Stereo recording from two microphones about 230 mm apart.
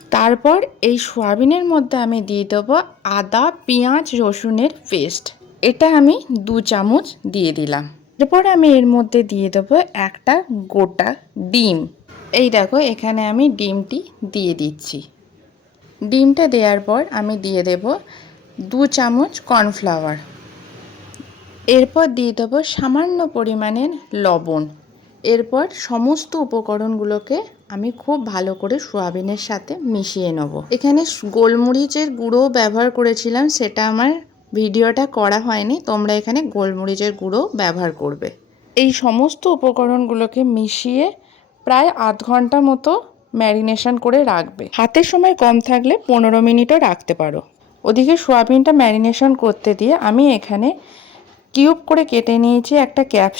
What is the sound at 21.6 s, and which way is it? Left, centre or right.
A woman's voice, left.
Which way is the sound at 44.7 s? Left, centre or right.
Left.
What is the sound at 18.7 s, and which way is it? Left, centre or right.
A woman's voice, centre.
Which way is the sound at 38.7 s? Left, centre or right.
Left.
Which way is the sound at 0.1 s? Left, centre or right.
Left.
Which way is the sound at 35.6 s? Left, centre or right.
Centre.